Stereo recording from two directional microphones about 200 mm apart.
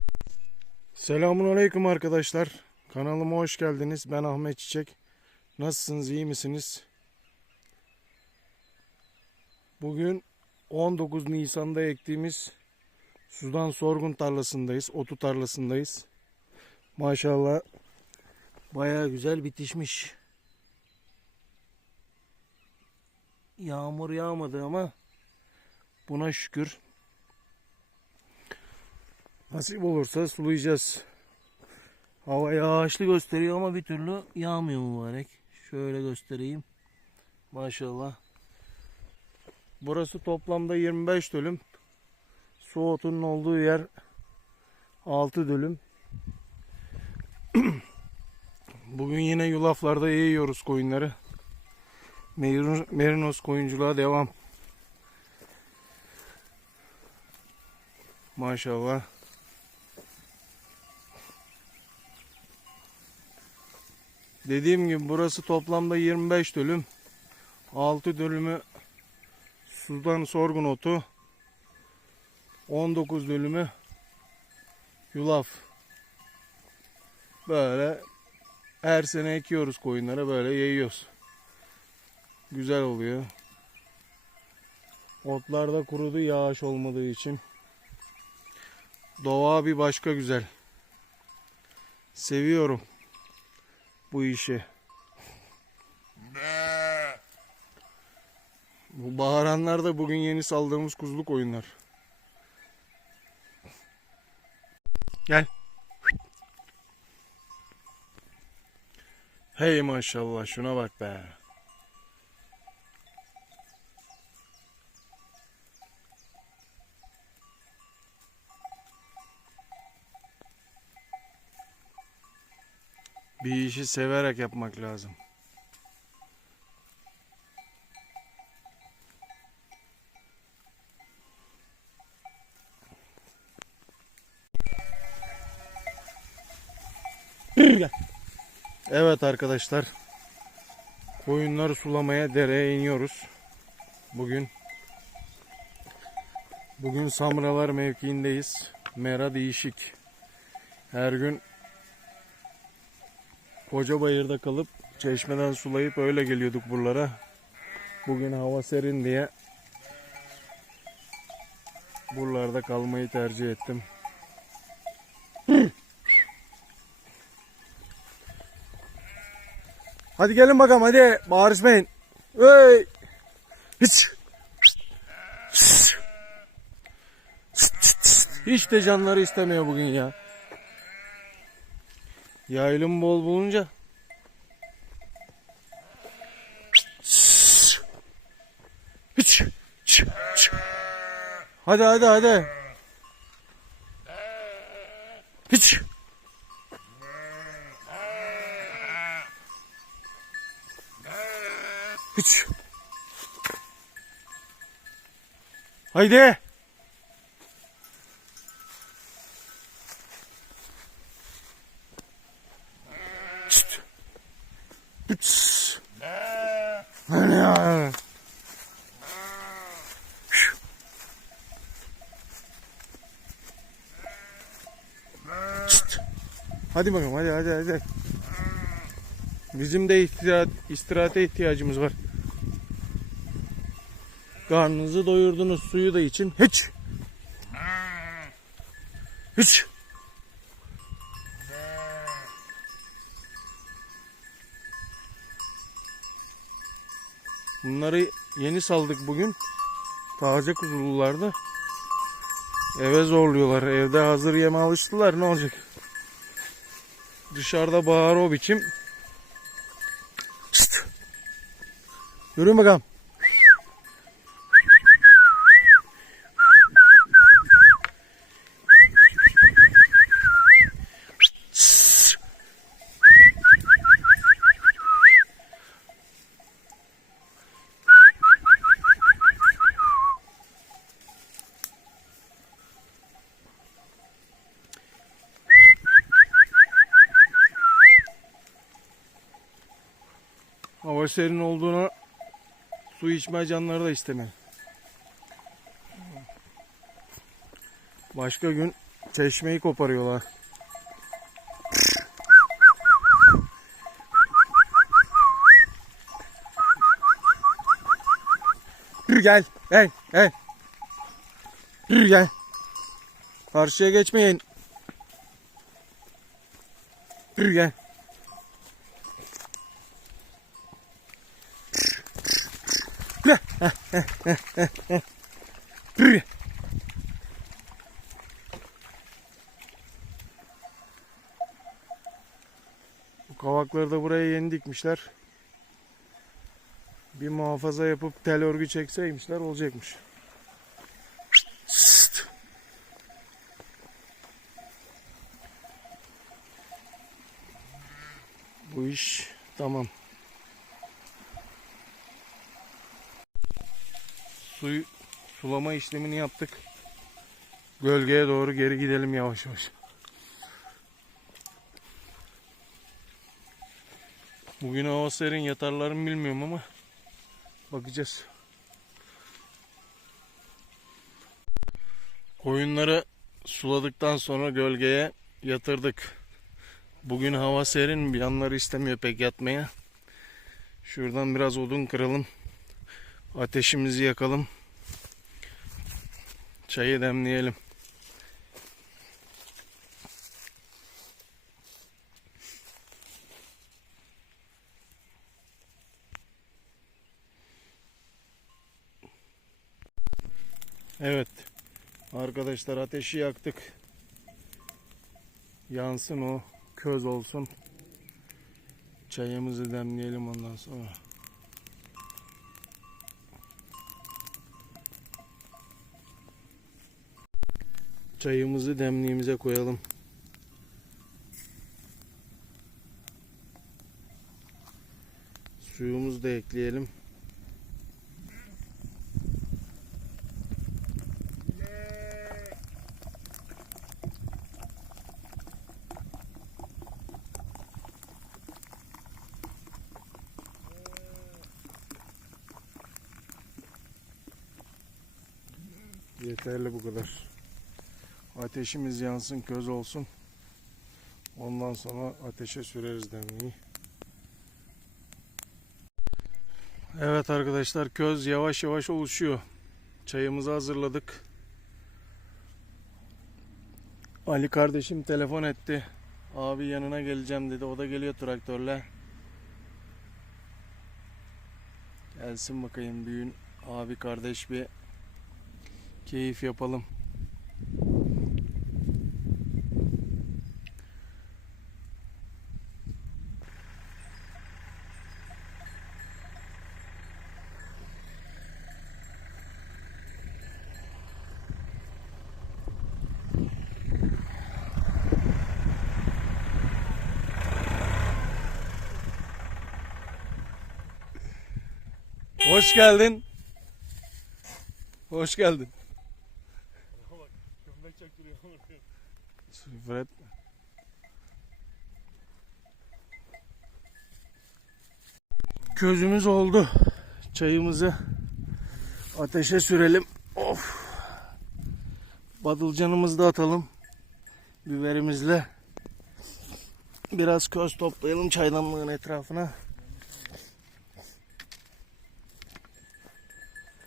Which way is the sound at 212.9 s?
25° right (ahead or behind).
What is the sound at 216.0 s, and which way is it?
Goat, 30° right (ahead or behind).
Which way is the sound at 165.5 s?
25° right (ahead or behind).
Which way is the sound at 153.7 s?
10° right (ahead or behind).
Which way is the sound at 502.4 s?
5° left (ahead or behind).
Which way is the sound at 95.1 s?
5° left (ahead or behind).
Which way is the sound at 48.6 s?
Centre (ahead or behind).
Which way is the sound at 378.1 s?
15° right (ahead or behind).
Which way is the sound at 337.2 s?
Centre (ahead or behind).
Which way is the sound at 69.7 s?
15° right (ahead or behind).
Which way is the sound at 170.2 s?
15° right (ahead or behind).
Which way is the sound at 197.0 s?
60° left (ahead or behind).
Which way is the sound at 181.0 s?
55° right (ahead or behind).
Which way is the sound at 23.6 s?
Centre (ahead or behind).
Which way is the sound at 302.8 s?
10° right (ahead or behind).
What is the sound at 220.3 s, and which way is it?
Bird, 10° right (ahead or behind).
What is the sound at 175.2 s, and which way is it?
Sheep, 10° right (ahead or behind).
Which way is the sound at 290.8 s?
10° right (ahead or behind).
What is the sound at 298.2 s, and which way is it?
Speech, 10° right (ahead or behind).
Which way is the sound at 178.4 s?
10° right (ahead or behind).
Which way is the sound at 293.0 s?
5° right (ahead or behind).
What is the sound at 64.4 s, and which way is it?
Speech, centre (ahead or behind).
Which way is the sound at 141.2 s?
5° right (ahead or behind).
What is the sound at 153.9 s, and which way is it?
Speech, 25° right (ahead or behind).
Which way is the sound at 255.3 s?
10° right (ahead or behind).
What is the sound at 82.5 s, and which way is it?
Speech, centre (ahead or behind).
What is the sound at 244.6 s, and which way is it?
Sheep, 45° right (ahead or behind).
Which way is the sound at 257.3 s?
Centre (ahead or behind).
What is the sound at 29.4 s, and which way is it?
Speech, 15° right (ahead or behind).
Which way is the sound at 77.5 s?
Centre (ahead or behind).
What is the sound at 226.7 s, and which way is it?
Speech, 15° right (ahead or behind).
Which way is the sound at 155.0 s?
10° right (ahead or behind).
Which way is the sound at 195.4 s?
10° right (ahead or behind).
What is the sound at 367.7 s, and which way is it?
Speech, 20° right (ahead or behind).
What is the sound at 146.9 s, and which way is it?
Speech, 15° right (ahead or behind).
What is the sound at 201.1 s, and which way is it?
Grunt, 55° right (ahead or behind).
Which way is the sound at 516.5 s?
20° right (ahead or behind).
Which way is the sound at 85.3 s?
20° right (ahead or behind).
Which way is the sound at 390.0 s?
5° right (ahead or behind).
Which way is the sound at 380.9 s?
20° right (ahead or behind).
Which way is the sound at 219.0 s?
20° left (ahead or behind).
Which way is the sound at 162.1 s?
5° right (ahead or behind).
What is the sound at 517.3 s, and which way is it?
Speech, 25° right (ahead or behind).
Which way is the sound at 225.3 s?
20° right (ahead or behind).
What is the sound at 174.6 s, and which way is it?
Goat, 20° right (ahead or behind).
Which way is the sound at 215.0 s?
20° right (ahead or behind).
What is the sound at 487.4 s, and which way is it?
Vehicle, 10° right (ahead or behind).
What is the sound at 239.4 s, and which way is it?
Speech, 10° right (ahead or behind).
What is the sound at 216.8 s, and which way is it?
Dog, 15° right (ahead or behind).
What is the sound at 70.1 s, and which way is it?
Speech, centre (ahead or behind).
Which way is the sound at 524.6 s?
20° right (ahead or behind).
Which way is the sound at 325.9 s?
15° right (ahead or behind).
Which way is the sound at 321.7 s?
15° right (ahead or behind).